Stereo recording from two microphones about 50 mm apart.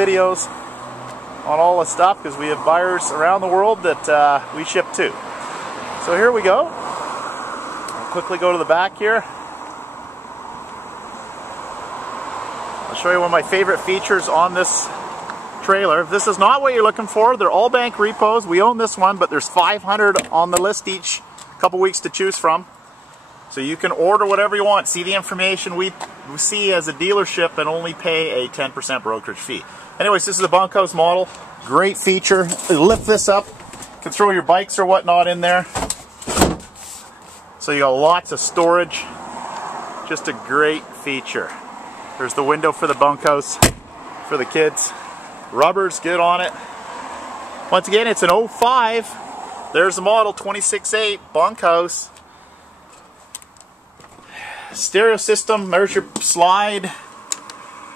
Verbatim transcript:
videos on all the stuff because we have buyers around the world that uh, we ship to. So here we go. I'll quickly go to the back here. I'll show you one of my favorite features on this trailer. If this is not what you're looking for, they're all bank repos. We own this one, but there's five hundred on the list each, couple weeks to choose from. So you can order whatever you want. See the information we see as a dealership and only pay a ten percent brokerage fee. Anyways, this is a bunkhouse model. Great feature. You lift this up. You can throw your bikes or whatnot in there. So you got lots of storage. Just a great feature. There's the window for the bunkhouse for the kids. Rubber's good on it. Once again, it's an oh five. There's the model, twenty-six eight bunkhouse. Stereo system, there's your slide.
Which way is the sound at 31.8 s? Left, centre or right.
Right.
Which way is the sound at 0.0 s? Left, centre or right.
Right.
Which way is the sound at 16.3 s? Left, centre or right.
Centre.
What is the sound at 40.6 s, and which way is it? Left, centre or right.
Speech, centre.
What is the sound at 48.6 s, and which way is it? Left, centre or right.
Speech, centre.